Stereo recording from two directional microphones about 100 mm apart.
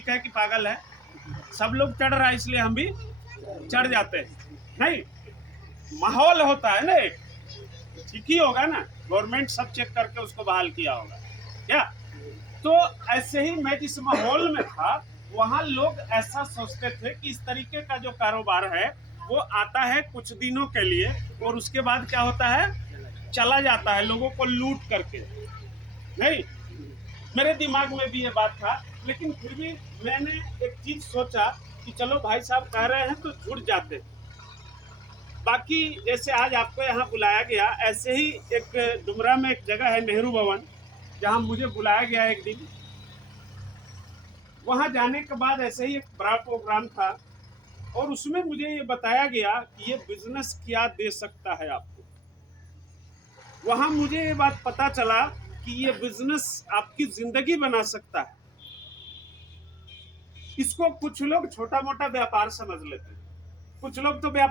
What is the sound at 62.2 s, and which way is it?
Speech, 10° right (ahead or behind).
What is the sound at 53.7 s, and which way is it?
A woman's voice, 20° left (ahead or behind).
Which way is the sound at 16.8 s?
20° left (ahead or behind).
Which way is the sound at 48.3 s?
15° left (ahead or behind).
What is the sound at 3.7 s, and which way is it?
Speech, 10° left (ahead or behind).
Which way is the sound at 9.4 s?
5° left (ahead or behind).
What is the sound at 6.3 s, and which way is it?
Speech, 15° left (ahead or behind).